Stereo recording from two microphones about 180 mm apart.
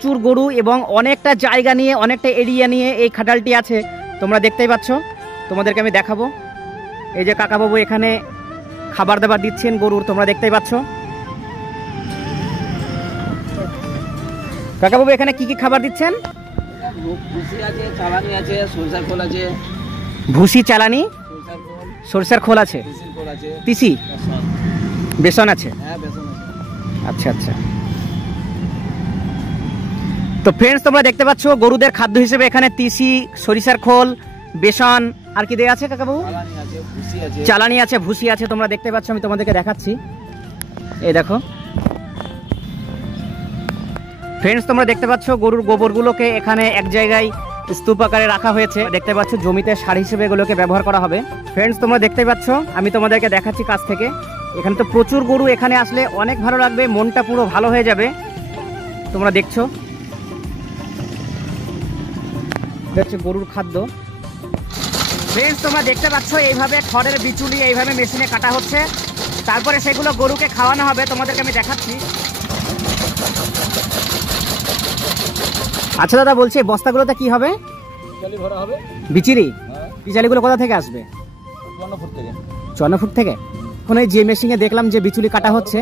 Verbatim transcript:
প্রচুর গরু এবং অনেকটা জায়গা নিয়ে অনেকটা এরিয়া নিয়ে এই খাটালটি আছে। তোমরা দেখতেই পাচ্ছ, তোমাদেরকে আমি দেখাবো। এই যে কাকাবাবু এখানে খাবার দাবার দিচ্ছেন গরুর, তোমরা দেখতেই পাচ্ছ। কাকাবাবু এখানে কি কি খাবার দিচ্ছেন? ভুসি আছে, চালানি আছে, সরষের খোল আছে। ভুসি, চালানি, সরষের খোল আছে, তিসি, বেসন আছে। আচ্ছা আচ্ছা। তো ফ্রেন্ডস তোমরা দেখতে পাচ্ছ গরুদের খাদ্য হিসেবে এখানে তিসি, সরিষার খোল, বেসন আর কি দেয়া আছে কাকাবাবু? চালানি আছে, ভুসি আছে। তোমরা দেখতে পাচ্ছ, আমি তোমাদেরকে দেখাচ্ছি। এই দেখো ফ্রেন্ডস, তোমরা দেখতে পাচ্ছ গরুর গোবরগুলোকে এখানে এক জায়গায় স্তূপ আকারে রাখা হয়েছে। দেখতে পাচ্ছ জমিতে সার হিসেবে এগুলোকে ব্যবহার করা হবে। ফ্রেন্ডস তোমরা দেখতে পাচ্ছ, আমি তোমাদেরকে দেখাচ্ছি কাছ থেকে। এখানে তো প্রচুর গরু, এখানে আসলে অনেক ভালো লাগবে, মনটা পুরো ভালো হয়ে যাবে। তোমরা দেখছো হচ্ছে গরুর খাদ্য। ফ্রেন্ডস তোমরা দেখতে পাচ্ছ এইভাবে খড়ের বিচুলি এইভাবে মেশিনে কাটা হচ্ছে, তারপরে সেগুলো গরুকে খাওয়ানো হবে। তোমাদেরকে আমি দেখাচ্ছি। আচ্ছা দাদা, বলছি বস্তাগুলোতে কি হবে? বিচালি ভরা হবে। বিচিরি? বিচালিগুলো কোথা থেকে আসবে? চুয়ান্ন ফুট থেকে। চুয়ান্ন ফুট থেকে? এখন এই যে মেশিনে দেখলাম যে বিচুলি কাটা হচ্ছে,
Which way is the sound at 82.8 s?
15° left (ahead or behind).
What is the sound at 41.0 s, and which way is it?
Speech, 10° left (ahead or behind).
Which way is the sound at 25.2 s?
10° left (ahead or behind).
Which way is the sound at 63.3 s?
10° left (ahead or behind).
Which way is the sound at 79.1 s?
10° left (ahead or behind).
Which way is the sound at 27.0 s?
10° left (ahead or behind).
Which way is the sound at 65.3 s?
20° left (ahead or behind).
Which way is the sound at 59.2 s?
5° left (ahead or behind).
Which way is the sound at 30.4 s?
15° left (ahead or behind).